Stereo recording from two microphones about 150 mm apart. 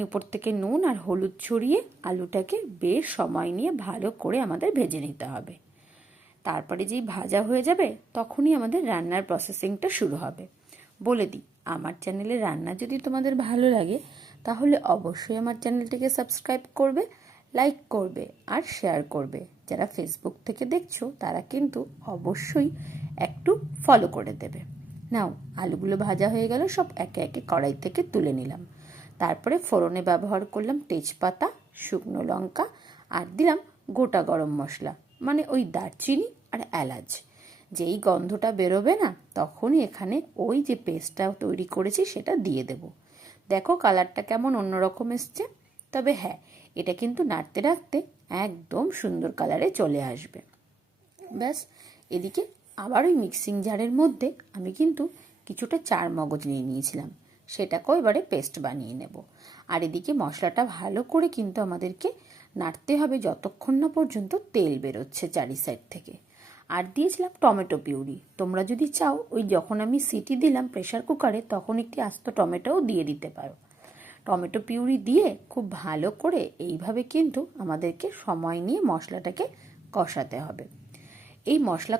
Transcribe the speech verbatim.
উপর থেকে নুন আর হলুদ ছড়িয়ে আলুটাকে বেশ সময় নিয়ে ভালো করে আমাদের ভেজে নিতে হবে। তারপরে যেই ভাজা হয়ে যাবে তখনই আমাদের রান্নার প্রসেসিংটা শুরু হবে। বলে দিই, আমার চ্যানেলে রান্না যদি তোমাদের ভালো লাগে তাহলে অবশ্যই আমার চ্যানেলটিকে সাবস্ক্রাইব করবে, লাইক করবে আর শেয়ার করবে। যারা ফেসবুক থেকে দেখছো তারা কিন্তু অবশ্যই একটু ফলো করে দেবে। নাও, আলুগুলো ভাজা হয়ে গেল, সব একে একে কড়াই থেকে তুলে নিলাম। তারপরে ফোড়নে ব্যবহার করলাম তেজপাতা, শুকনো লঙ্কা আর দিলাম গোটা গরম মশলা, মানে ওই দারচিনি আর এলাচ। যেই গন্ধটা বেরোবে না তখনই এখানে ওই যে পেস্টটা তৈরি করেছি সেটা দিয়ে দেব। দেখো কালারটা কেমন অন্যরকম এসছে, তবে হ্যাঁ এটা কিন্তু নাড়তে নাড়তে একদম সুন্দর কালারে চলে আসবে। ব্যাস, এদিকে আবার ওই মিক্সিং জারের মধ্যে আমি কিন্তু কিছুটা চার মগজ নিয়ে নিয়েছিলাম, সেটাকেও এবারে পেস্ট বানিয়ে নেব। আর এদিকে মশলাটা ভালো করে কিন্তু আমাদেরকে নাড়তে হবে যতক্ষণ না পর্যন্ত তেল বেরোচ্ছে চারি সাইড থেকে। আর দিয়েছিলাম টমেটো পিউরি। তোমরা যদি চাও ওই যখন আমি সিটি দিলাম প্রেশার কুকারে তখন একটি আস্ত টমেটোও দিয়ে দিতে পারো। টমেটো পিউরি দিয়ে খুব ভালো করে এইভাবে কিন্তু আমাদেরকে সময় নিয়ে মশলাটাকে কষাতে হবে। এই মশলা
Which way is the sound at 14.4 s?
20° right (ahead or behind).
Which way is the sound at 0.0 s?
10° right (ahead or behind).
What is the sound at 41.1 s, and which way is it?
A woman's voice, 20° right (ahead or behind).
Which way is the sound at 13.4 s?
40° right (ahead or behind).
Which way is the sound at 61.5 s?
20° right (ahead or behind).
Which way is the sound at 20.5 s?
25° right (ahead or behind).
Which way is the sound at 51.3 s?
30° right (ahead or behind).